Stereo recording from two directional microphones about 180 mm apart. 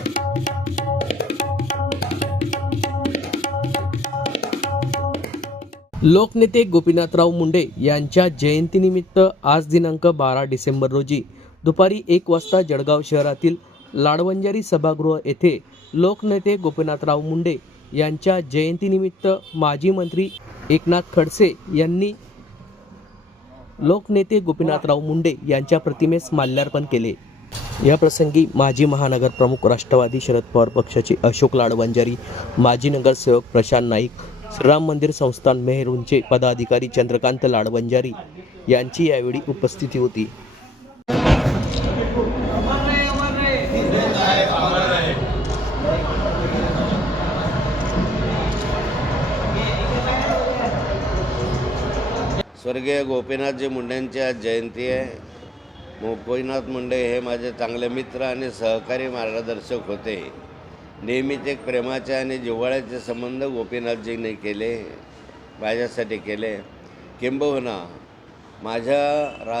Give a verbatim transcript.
लोकनेते गोपीनाथराव मुंडे यांच्या जयंतीनिमित्त आज दिनांक बारा डिसेंबर रोजी दुपारी एक वाजता जळगाव शहरातील लाडवंजारी सभागृह येथे लोकनेते गोपीनाथराव मुंडे यांच्या जयंतीनिमित्त माजी मंत्री एकनाथ खडसे यांनी लोकनेते गोपीनाथराव मुंडे यांच्या प्रतिमेस माल्यार्पण केले। या प्रसंगी माजी महानगर प्रमुख राष्ट्रवादी शरद पवार पक्षाचे अशोक लाडवंजारी, माजी नगरसेवक प्रशांत नाईक, श्रीराम मंदिर संस्थान मेहरूनचे पदाधिकारी चंद्रकांत लाडवंजारी यांची यावेळी उपस्थिती होती। स्वर्गीय गोपीनाथजी मुंडेंची आज जयंती आहे। गोपीनाथ मुंडे हे माझे चांगले मित्र आणि सहकारी मार्गदर्शक होते। नेहमीच एक प्रेमाचे आणि जिव्हाळ्याचे संबंध गोपीनाथजींनी केले, माझ्यासाठी केले। किंबहुना माझ्या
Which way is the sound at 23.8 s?
35° left (ahead or behind).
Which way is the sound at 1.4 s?
45° left (ahead or behind).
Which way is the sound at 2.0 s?
40° left (ahead or behind).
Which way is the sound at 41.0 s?
Centre (ahead or behind).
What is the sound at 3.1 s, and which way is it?
Tabla, 50° left (ahead or behind).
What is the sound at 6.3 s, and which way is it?
A man's voice, 35° left (ahead or behind).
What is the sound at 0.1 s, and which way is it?
Music, 45° left (ahead or behind).